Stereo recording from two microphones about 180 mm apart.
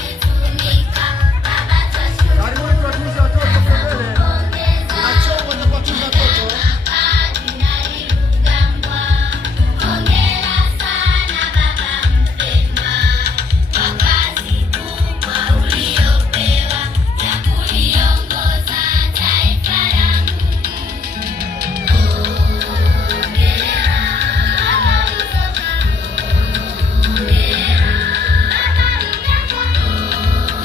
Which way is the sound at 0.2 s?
40° right (ahead or behind).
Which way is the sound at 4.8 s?
25° right (ahead or behind).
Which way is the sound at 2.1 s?
20° right (ahead or behind).